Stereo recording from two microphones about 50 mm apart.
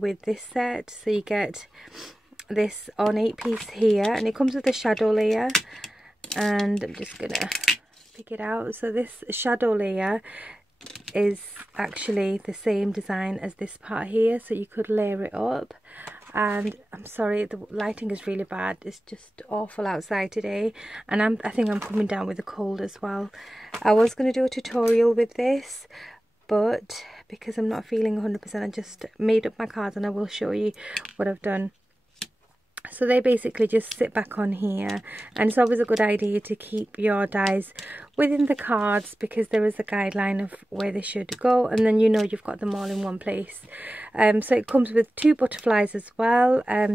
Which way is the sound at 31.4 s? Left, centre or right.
Right.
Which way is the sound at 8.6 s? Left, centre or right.
Right.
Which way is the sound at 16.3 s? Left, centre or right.
Right.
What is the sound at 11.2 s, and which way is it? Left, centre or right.
Speech, centre.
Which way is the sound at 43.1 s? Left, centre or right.
Right.